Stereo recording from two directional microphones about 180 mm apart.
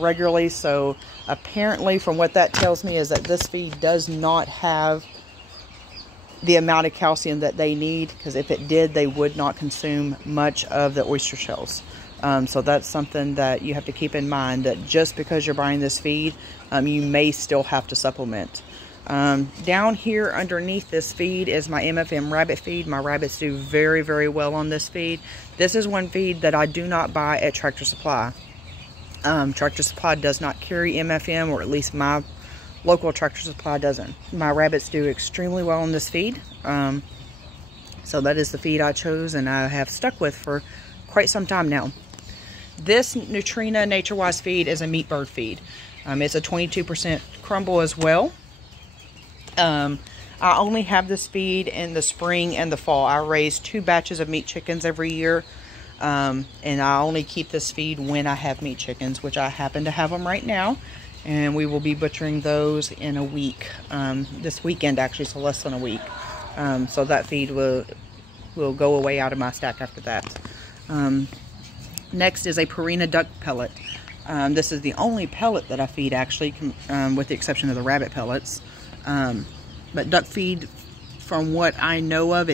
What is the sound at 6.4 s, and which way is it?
Speech, 15° right (ahead or behind).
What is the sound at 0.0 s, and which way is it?
Speech, 15° right (ahead or behind).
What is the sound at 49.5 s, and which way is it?
Speech, centre (ahead or behind).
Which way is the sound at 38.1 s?
15° right (ahead or behind).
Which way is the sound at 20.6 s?
15° right (ahead or behind).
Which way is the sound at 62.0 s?
5° right (ahead or behind).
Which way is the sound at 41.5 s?
10° right (ahead or behind).